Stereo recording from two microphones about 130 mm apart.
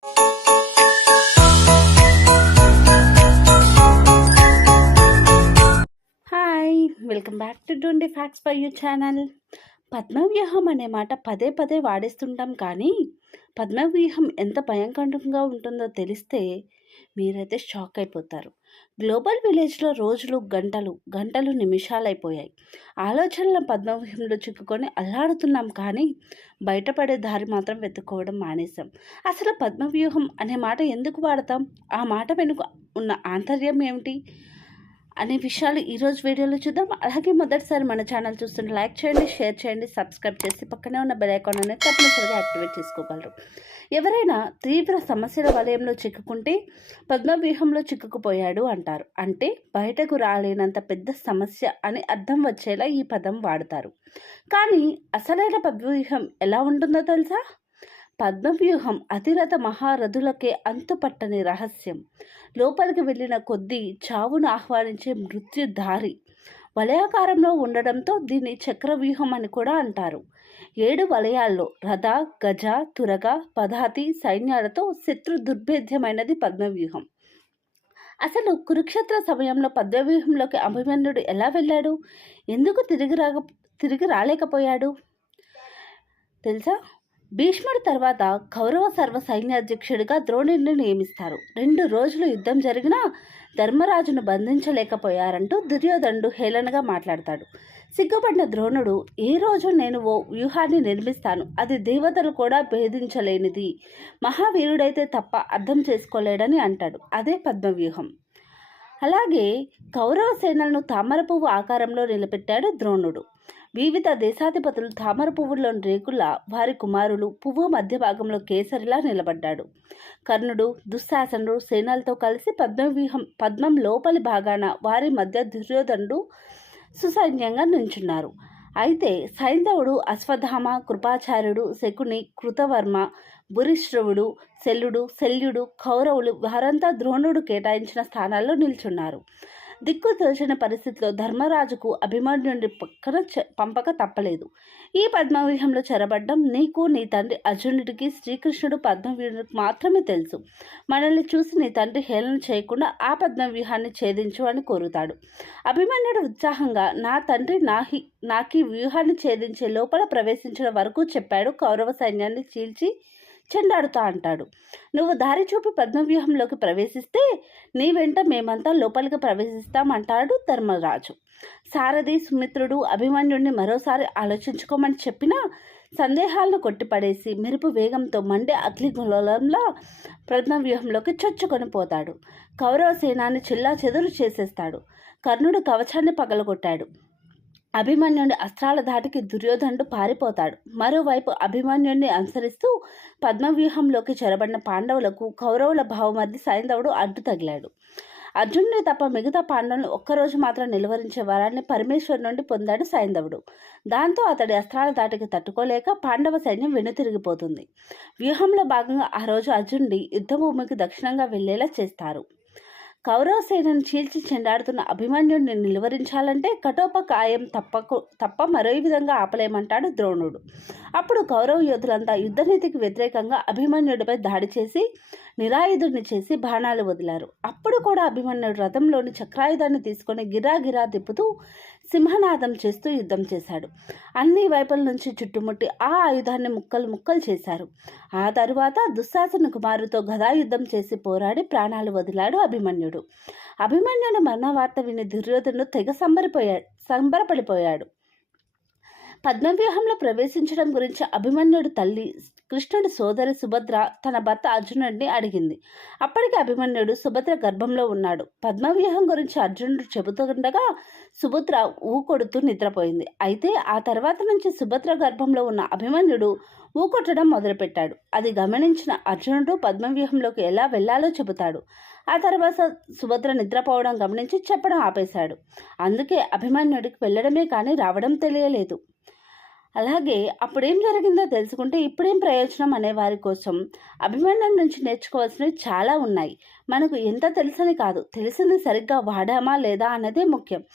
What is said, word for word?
Hi, welcome back to twenty facts for you channel. పద్మవ్యూహం అనే మాట పదే పదే వాడేస్తుంటాం, కానీ పద్మవ్యూహం ఎంత భయంకరంగా ఉంటుందో తెలిస్తే మీరైతే షాక్ అయిపోతారు. గ్లోబల్ విలేజ్లో రోజులు గంటలు గంటలు నిమిషాలైపోయాయి. ఆలోచనల పద్మవ్యూహంలో చిక్కుకొని అల్లాడుతున్నాం, కానీ బయటపడే దారి మాత్రం వెతుక్కోవడం మానేసాం. అసలు పద్మవ్యూహం అనే మాట ఎందుకు వాడతాం, ఆ మాట వెనుక ఉన్న ఆంతర్యం ఏమిటి అనే విషయాలు ఈరోజు వీడియోలో చూద్దాం. అలాగే మొదటిసారి మన ఛానల్ చూస్తుంటే లైక్ చేయండి, షేర్ చేయండి, సబ్స్క్రైబ్ చేసి పక్కనే ఉన్న బెల్ ఐకాన్ అనేది తప్పనిసరిగా యాక్టివేట్ చేసుకోగలరు. ఎవరైనా తీవ్ర సమస్యల వలయంలో చిక్కుకుంటే పద్మవ్యూహంలో చిక్కుకుపోయాడు అంటారు. అంటే బయటకు రాలేనంత పెద్ద సమస్య అని అర్థం వచ్చేలా ఈ పదం వాడతారు. కానీ అసలైన పద్మవ్యూహం ఎలా ఉంటుందో తెలుసా? పద్మవ్యూహం అతిరథ మహారథులకే అంతుపట్టని రహస్యం. లోపలికి వెళ్ళిన కొద్దీ చావును ఆహ్వానించే మృత్యుదారి. వలయాకారంలో ఉండడంతో దీన్ని చక్రవ్యూహం అని కూడా అంటారు. ఏడు వలయాల్లో రథ, గజ, తురగ, పదాతి సైన్యాలతో శత్రు దుర్భేద్యమైనది పద్మవ్యూహం. అసలు కురుక్షేత్ర సమయంలో పద్మవ్యూహంలోకి అభిమన్యుడు ఎలా వెళ్ళాడు? ఎందుకు తిరిగి రాక తిరిగి రాలేకపోయాడు తెలుసా? భీష్ముడి తర్వాత కౌరవ సర్వ సైన్యాధ్యక్షుడిగా ద్రోణుడిని నియమిస్తారు. రెండు రోజులు యుద్ధం జరిగినా ధర్మరాజును బంధించలేకపోయారంటూ దుర్యోధనుడు హేళనగా మాట్లాడతాడు. సిగ్గుపడిన ద్రోణుడు, ఏ రోజు నేను ఓ వ్యూహాన్ని నిర్మిస్తాను, అది దేవతలు కూడా భేదించలేనిది, మహావీరుడైతే తప్ప అర్థం చేసుకోలేడని అంటాడు. అదే పద్మవ్యూహం. అలాగే కౌరవ సేనలను తామర పువ్వు ఆకారంలో నిలబెట్టాడు ద్రోణుడు. వివిధ దేశాధిపతులు తామర పువ్వుల్లోని రేకుల వారి కుమారులు పువ్వు మధ్య భాగంలో కేసరిలా నిలబడ్డాడు. కర్ణుడు, దుశ్శాసనుడు సేనలతో కలిసి పద్మవ్యూహం పద్మం లోపలి భాగాన వారి మధ్య దుర్యోధనుడు సుసైన్యంగా నించున్నారు. అయితే సైంధవుడు, అశ్వత్థామ, కృపాచార్యుడు, శకుని, కృతవర్మ, భూరిశ్రవుడు, శల్యుడు శల్యుడు కౌరవులు వారంతా ద్రోణుడు కేటాయించిన స్థానాల్లో నిల్చున్నారు. దిక్కు తెలిసిన పరిస్థితిలో ధర్మరాజుకు అభిమన్యుడి పక్కన పంపక తప్పలేదు. ఈ పద్మవ్యూహంలో చెరబడ్డం నీకు, నీ తండ్రి అర్జునుడికి శ్రీకృష్ణుడు పద్మవ్యూహానికి మాత్రమే తెలుసు. మనల్ని చూసి నీ తండ్రి హేళన చేయకుండా ఆ పద్మవ్యూహాన్ని ఛేదించు అని కోరుతాడు. అభిమన్యుడు ఉత్సాహంగా నా తండ్రి నాహి నాకు ఈ వ్యూహాన్ని ఛేదించే లోపల ప్రవేశించడం వరకు చెప్పాడు. కౌరవ సైన్యాన్ని చీల్చి చెండాడుతా అంటాడు. నువ్వు దారి చూపి పద్మవ్యూహంలోకి ప్రవేశిస్తే నీ వెంట మేమంతా లోపలికి ప్రవేశిస్తామంటాడు ధర్మరాజు. సారథి సుమిత్రుడు అభిమన్యుడిని మరోసారి ఆలోచించుకోమని చెప్పినా సందేహాలను కొట్టిపడేసి మెరుపు వేగంతో మండే అగ్నిగోళంలా పద్మవ్యూహంలోకి చొచ్చుకొని పోతాడు. కౌరవ సేనాన్ని చిల్లా చెదురు చేసేస్తాడు. కర్ణుడు కవచాన్ని పగలగొట్టాడు. అభిమన్యుడి అస్త్రాల ధాటికి దుర్యోధనుడు పారిపోతాడు. మరోవైపు అభిమన్యుడిని అనుసరిస్తూ పద్మవ్యూహంలోకి చెరబడిన పాండవులకు కౌరవుల భావమర్ది సైంధవుడు అడ్డు తగిలాడు. అర్జునుడిని తప్ప మిగతా పాండవులను ఒక్కరోజు మాత్రం నిలువరించే వరాన్ని పరమేశ్వరు నుండి పొందాడు సైంధవుడు. దాంతో అతడి అస్త్రాల దాటికి తట్టుకోలేక పాండవ సైన్యం వెనుతిరిగిపోతుంది. వ్యూహంలో భాగంగా ఆ రోజు అర్జునుడి యుద్ధభూమికి దక్షిణంగా వెళ్లేలా చేస్తారు. కౌరవ సేనను చీల్చి చెండాడుతున్న అభిమన్యుడిని నిలువరించాలంటే కఠోపకాయం తప్పకు తప్ప మరో విధంగా ఆపలేమంటాడు ద్రోణుడు. అప్పుడు కౌరవ యోధులంతా యుద్ధనీతికి వ్యతిరేకంగా అభిమన్యుడిపై దాడి చేసి నిరాయుధుడిని చేసి బాణాలు వదిలారు. అప్పుడు కూడా అభిమన్యుడు రథంలోని చక్రాయుధాన్ని తీసుకొని గిరాగిరా తిప్పుతూ సింహనాదం చేస్తూ యుద్ధం చేశాడు. అన్ని వైపుల నుంచి చుట్టుముట్టి ఆ ఆయుధాన్ని ముక్కలు ముక్కలు చేశారు. ఆ తరువాత దుశ్శాసన కుమారుతో గదాయుద్ధం చేసి పోరాడి ప్రాణాలు వదిలాడు అభిమన్యుడు. అభిమన్యుడు మరణ వార్త విని దుర్యోధనుడు తెగ సంబరిపోయాడు సంబరపడిపోయాడు. పద్మవ్యూహంలో ప్రవేశించడం గురించి అభిమన్యుడు తల్లి కృష్ణుడి సోదరి సుభద్ర తన భర్త అర్జునుడిని అడిగింది. అప్పటికి అభిమన్యుడు సుభద్ర గర్భంలో ఉన్నాడు. పద్మవ్యూహం గురించి అర్జునుడు చెబుతుండగా సుభద్ర ఊకొడుతూ నిద్రపోయింది. అయితే ఆ తర్వాత నుంచి సుభద్ర గర్భంలో ఉన్న అభిమన్యుడు ఊకొట్టడం మొదలుపెట్టాడు. అది గమనించిన అర్జునుడు పద్మవ్యూహంలోకి ఎలా వెళ్లాలో చెబుతాడు. ఆ తర్వాత సుభద్ర నిద్రపోవడం గమనించి చెప్పడం ఆపేశాడు. అందుకే అభిమన్యుడికి వెళ్ళడమే కానీ రావడం తెలియలేదు. అలాగే అప్పుడేం జరిగిందో తెలుసుకుంటే ఇప్పుడేం ప్రయోజనం అనే వారి కోసం అభిమన్యుడి నుంచి నేర్చుకోవాల్సినవి చాలా ఉన్నాయి. మనకు ఎంత తెలుసని కాదు, తెలిసింది సరిగ్గా వాడామా లేదా అన్నదే ముఖ్యం.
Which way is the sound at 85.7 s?
10° right (ahead or behind).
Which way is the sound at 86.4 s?
5° right (ahead or behind).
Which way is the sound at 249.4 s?
15° right (ahead or behind).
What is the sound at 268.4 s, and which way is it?
A woman's voice, 15° right (ahead or behind).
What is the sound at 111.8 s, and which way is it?
Speech, 15° right (ahead or behind).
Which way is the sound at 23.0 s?
5° right (ahead or behind).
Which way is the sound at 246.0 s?
15° right (ahead or behind).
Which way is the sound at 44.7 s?
20° right (ahead or behind).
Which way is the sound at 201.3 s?
15° right (ahead or behind).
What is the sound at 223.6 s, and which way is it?
Speech, 20° right (ahead or behind).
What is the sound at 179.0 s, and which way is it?
A woman's voice, 15° right (ahead or behind).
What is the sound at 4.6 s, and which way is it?
Jingle bell, 25° right (ahead or behind).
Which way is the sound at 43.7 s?
25° right (ahead or behind).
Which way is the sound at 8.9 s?
5° right (ahead or behind).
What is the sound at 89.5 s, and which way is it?
A woman's voice, 10° right (ahead or behind).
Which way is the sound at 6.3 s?
15° right (ahead or behind).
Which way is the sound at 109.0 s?
10° right (ahead or behind).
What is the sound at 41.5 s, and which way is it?
A woman's voice, centre (ahead or behind).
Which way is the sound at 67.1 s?
15° right (ahead or behind).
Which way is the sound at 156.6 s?
15° right (ahead or behind).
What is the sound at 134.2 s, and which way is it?
Speech, 15° right (ahead or behind).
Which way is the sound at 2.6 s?
25° right (ahead or behind).